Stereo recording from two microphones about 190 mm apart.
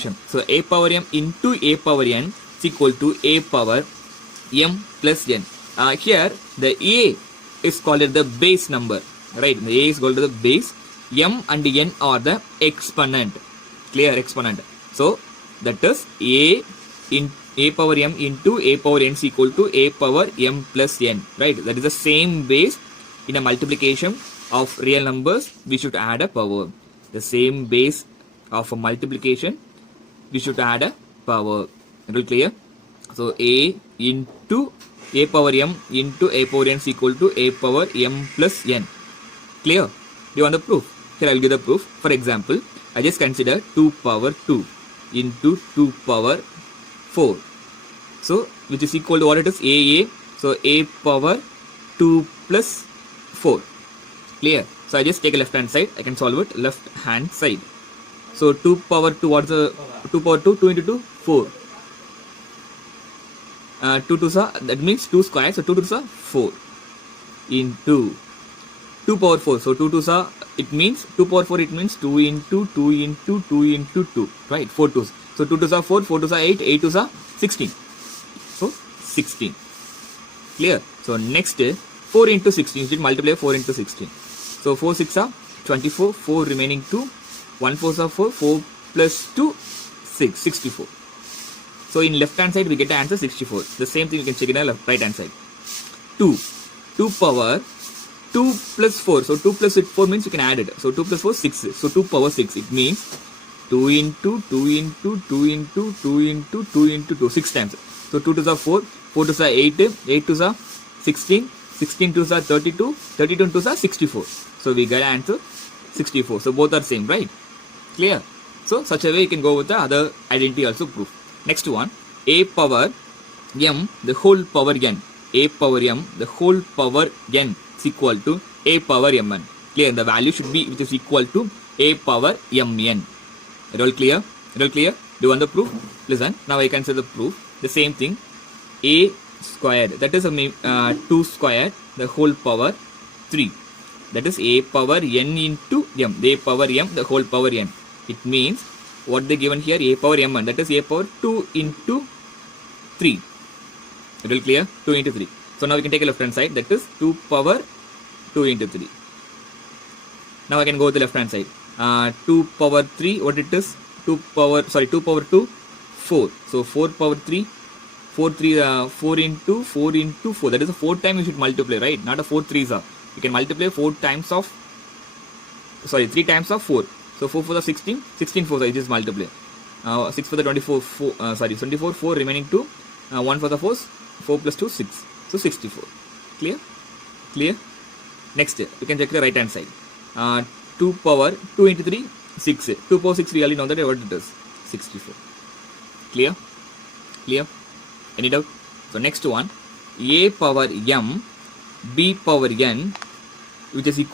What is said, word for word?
So a power m into a power n is equal to a power m plus n. Uh, here the a is called the base number, right? The a is called the base, m and n are the exponent. Clear? Exponent. So that is a in a power m into a power n is equal to a power m plus n, right? That is the same base. In a multiplication of real numbers, we should add a power. The same base of a multiplication, we should add a power. It will clear? So a into a power m into a power n is equal to a power m plus n. Clear? Do you want the proof? Here I will give the proof. For example, I just consider two power two into two power four. So which is equal to what it is? A A. So a power two plus four. Clear? So I just take a left hand side. I can solve it left hand side. So two power two, what's the two power two? two into two, four. Uh, two twos are, that means two squares. So two twos are four into two power four. So two twos are, it means two power four, it means two into two into two into two, right? four twos. So two twos are four, four twos are eight, eight twos are sixteen. So sixteen. Clear? So next four into sixteen. You should multiply four into sixteen. So four six are twenty-four, four remaining two, one fours are four, four plus two, six, sixty-four. So in left hand side we get the answer sixty-four. The same thing you can check in the left, right hand side. two. two power two plus four. So two plus four means you can add it. So two plus four, six. So two power six. It means two into two into two into two into two into two. six times. So two twos are four. four twos are eight. eight twos are sixteen. sixteen twos are thirty-two. thirty-two twos are sixty-four. So we get answer sixty-four. So both are same, right? Clear? So such a way you can go with the other identity also proof. Next one, a power m the whole power n. A power m the whole power n is equal to a power mn. Clear? The value should be which is equal to a power mn. It all clear? It all clear? Do you want the proof? Listen. Now I can say the proof. The same thing. A squared, that is a uh, two squared the whole power three. That is a power n into m. A power m the whole power n. It means what they given here, a power mn, that is a power two into three. It will clear? two into three. So now we can take a left hand side, that is two power two into three. Now I can go to the left hand side. Uh, two power three, what it is? two power, sorry, two power two, four. So four power three, four three, uh, four into four into four. That is a four time you should multiply, right? Not a four threes are. You can multiply four times of, sorry, three times of four. So four for the sixteen, sixteen fours, I just multiply. Uh, six for the twenty-four, four, uh, sorry, twenty-four, four remaining two, uh, one for the fours, four plus two, six. So sixty-four. Clear? Clear? Next, you can check the right hand side. Uh, two power two into three, six. two power six, really know that what it is? sixty-four. Clear? Clear? Any doubt? So next one, a power m, b power n, which is equal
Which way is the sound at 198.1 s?
25° left (ahead or behind).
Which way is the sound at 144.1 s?
30° left (ahead or behind).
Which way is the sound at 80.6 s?
30° left (ahead or behind).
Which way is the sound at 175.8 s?
25° left (ahead or behind).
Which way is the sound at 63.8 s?
25° left (ahead or behind).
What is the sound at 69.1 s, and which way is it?
Speech, 30° left (ahead or behind).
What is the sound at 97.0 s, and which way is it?
Speech, 30° left (ahead or behind).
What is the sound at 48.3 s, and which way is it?
Speech, 30° left (ahead or behind).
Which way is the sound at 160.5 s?
30° left (ahead or behind).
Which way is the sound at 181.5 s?
25° left (ahead or behind).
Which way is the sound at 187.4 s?
25° left (ahead or behind).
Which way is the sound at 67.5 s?
25° left (ahead or behind).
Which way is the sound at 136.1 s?
30° left (ahead or behind).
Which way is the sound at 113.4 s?
25° left (ahead or behind).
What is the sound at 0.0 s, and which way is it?
Speech, 30° left (ahead or behind).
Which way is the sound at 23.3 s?
30° left (ahead or behind).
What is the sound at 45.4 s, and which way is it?
Speech, 25° left (ahead or behind).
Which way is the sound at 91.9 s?
30° left (ahead or behind).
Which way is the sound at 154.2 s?
30° left (ahead or behind).